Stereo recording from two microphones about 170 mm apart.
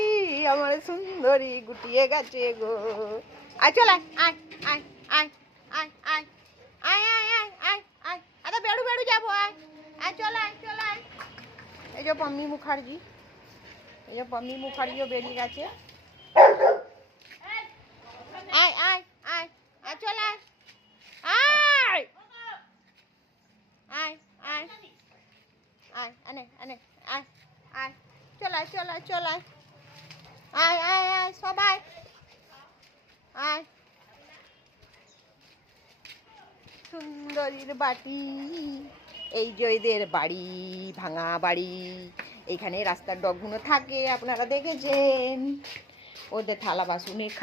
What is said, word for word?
আমার সুন্দরী গুটিয়ে গেছে গো। আয় চল আয় আয় আয় আয় আয় আয় আয় আয় আয় আয় আয় আরে বেড়ু বেড়ু যাবো আয় আয় চল আয় চল আয়। এই যে পম্মি মুখার্জি, এই যে পম্মি মুখার্জিও বেরিয়ে গেছে। আয় আয় আয় আয় চল আয় আয় আয় আয় আয় আনে আনে আয় আয় চল আয় চল আয় চল আয় আয় আয় আয় সবাই আয়। সুন্দরীর বাটি, এই জয়দের বাড়ি, ভাঙা বাড়ি। এইখানে রাস্তার ডগগুলো থাকে, আপনারা দেখেছেন। ওদের থালা বাসনে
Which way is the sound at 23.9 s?
10° left (ahead or behind).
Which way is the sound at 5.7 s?
Centre (ahead or behind).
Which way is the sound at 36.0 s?
80° right.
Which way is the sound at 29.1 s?
20° left (ahead or behind).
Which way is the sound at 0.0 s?
10° left (ahead or behind).